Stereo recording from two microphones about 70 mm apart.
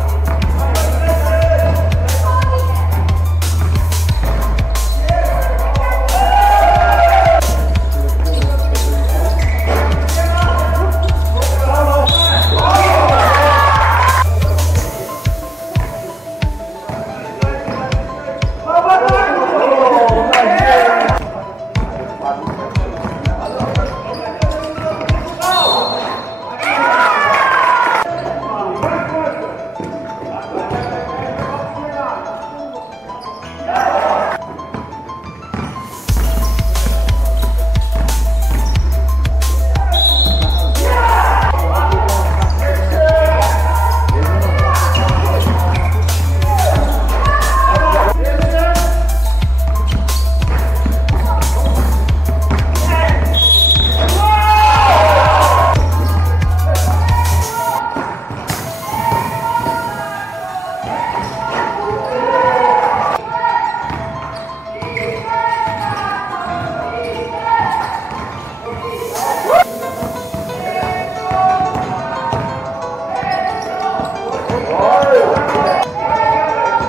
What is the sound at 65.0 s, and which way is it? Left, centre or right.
Basketball bounce, left.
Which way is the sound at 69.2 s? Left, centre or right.
Centre.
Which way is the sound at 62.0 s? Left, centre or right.
Left.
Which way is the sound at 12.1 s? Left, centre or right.
Left.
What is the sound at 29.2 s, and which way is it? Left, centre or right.
Music, left.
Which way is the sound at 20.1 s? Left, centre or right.
Left.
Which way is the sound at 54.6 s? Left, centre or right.
Centre.